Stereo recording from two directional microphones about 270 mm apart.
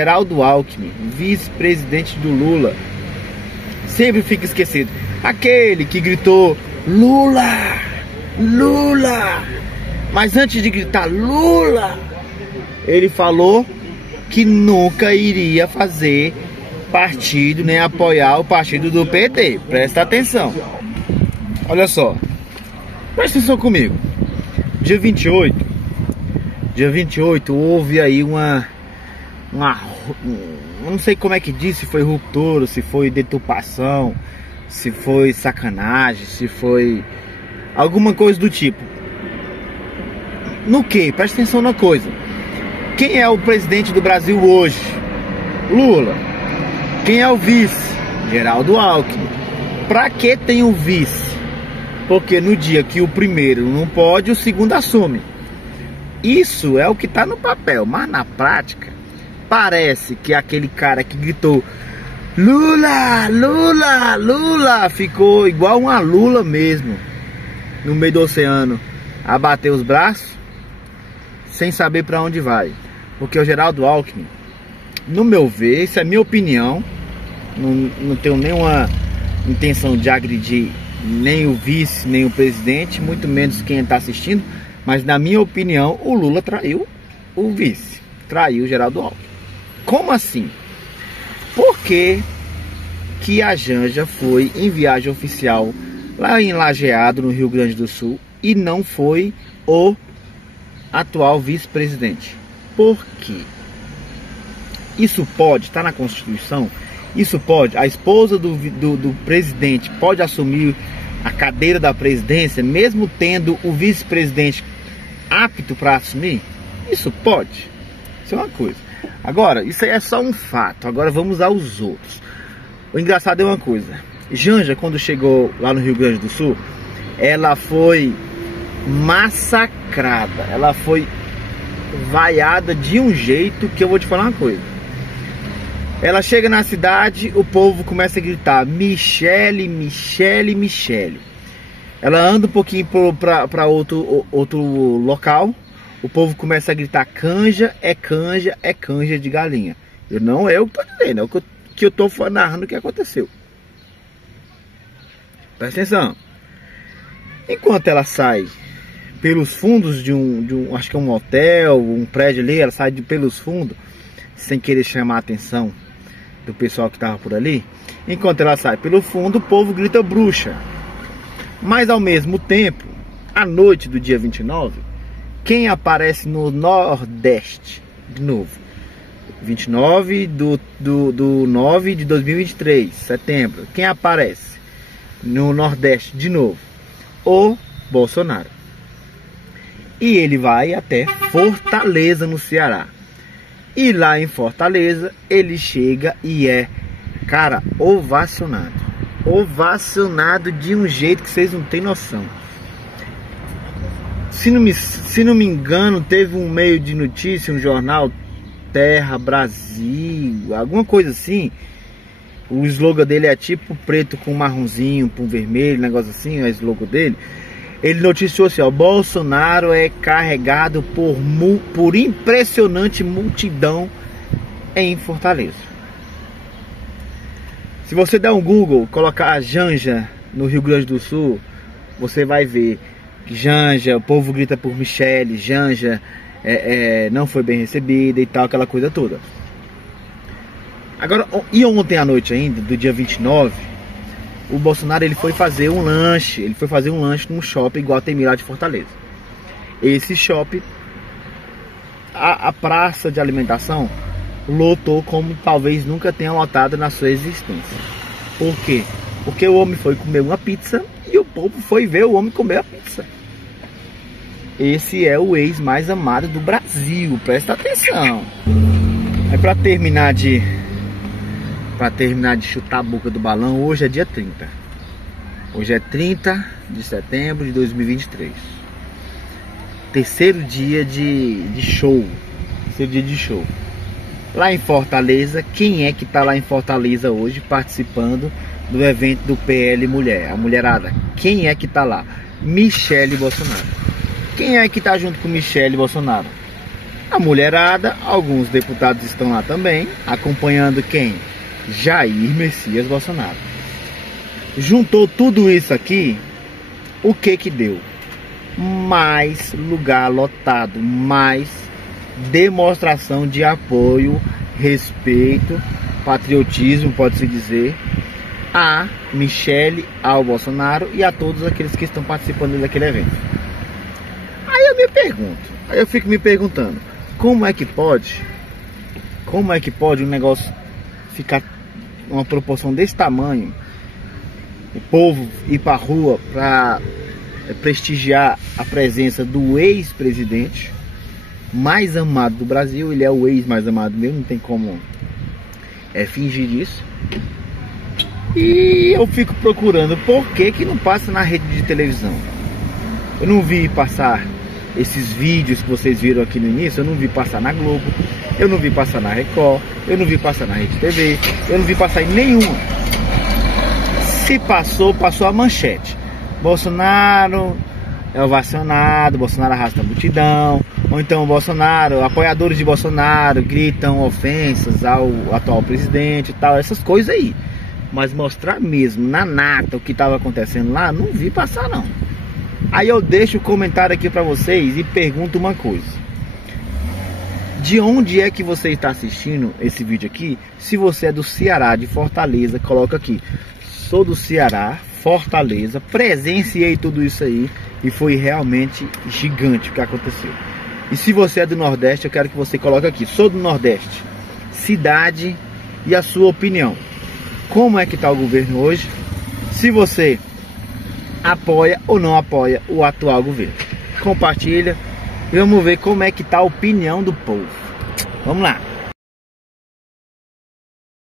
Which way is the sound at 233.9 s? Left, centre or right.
Centre.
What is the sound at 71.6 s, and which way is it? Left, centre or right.
Speech, centre.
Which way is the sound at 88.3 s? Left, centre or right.
Centre.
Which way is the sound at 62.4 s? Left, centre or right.
Centre.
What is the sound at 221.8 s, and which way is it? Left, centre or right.
Speech, centre.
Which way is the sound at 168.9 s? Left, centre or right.
Centre.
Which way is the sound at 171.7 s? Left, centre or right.
Centre.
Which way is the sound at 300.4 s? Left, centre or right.
Centre.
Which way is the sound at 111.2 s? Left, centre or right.
Centre.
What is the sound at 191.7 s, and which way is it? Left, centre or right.
Speech, centre.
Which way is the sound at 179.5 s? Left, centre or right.
Centre.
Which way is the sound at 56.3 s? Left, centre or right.
Centre.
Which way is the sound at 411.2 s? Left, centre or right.
Centre.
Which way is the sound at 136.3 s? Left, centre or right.
Centre.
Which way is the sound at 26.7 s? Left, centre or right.
Centre.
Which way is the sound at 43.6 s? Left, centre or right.
Centre.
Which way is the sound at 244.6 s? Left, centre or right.
Centre.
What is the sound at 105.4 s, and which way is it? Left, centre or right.
Speech, centre.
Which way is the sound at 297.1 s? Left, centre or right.
Centre.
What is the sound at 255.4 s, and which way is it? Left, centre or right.
Speech, centre.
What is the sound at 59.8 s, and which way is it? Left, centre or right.
Speech, centre.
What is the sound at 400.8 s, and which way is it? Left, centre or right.
Speech, centre.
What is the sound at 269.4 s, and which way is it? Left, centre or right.
Speech, centre.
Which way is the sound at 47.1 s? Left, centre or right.
Centre.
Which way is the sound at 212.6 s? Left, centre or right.
Centre.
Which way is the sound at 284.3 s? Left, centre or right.
Centre.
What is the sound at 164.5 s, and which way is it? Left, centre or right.
Speech, centre.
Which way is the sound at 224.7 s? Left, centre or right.
Centre.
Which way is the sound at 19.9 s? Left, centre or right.
Centre.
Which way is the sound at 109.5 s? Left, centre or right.
Centre.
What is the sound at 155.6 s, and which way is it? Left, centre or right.
Speech, centre.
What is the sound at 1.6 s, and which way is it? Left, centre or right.
Speech, centre.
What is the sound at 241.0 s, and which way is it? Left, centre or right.
Speech, centre.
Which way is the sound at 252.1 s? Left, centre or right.
Centre.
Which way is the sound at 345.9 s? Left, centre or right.
Centre.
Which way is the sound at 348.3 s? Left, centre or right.
Centre.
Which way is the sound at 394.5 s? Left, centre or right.
Centre.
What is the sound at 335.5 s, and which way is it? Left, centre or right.
Speech, centre.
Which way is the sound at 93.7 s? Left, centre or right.
Centre.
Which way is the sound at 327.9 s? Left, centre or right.
Centre.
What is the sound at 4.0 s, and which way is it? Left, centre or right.
Speech, centre.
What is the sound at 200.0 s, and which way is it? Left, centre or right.
Speech, centre.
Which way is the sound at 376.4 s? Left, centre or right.
Centre.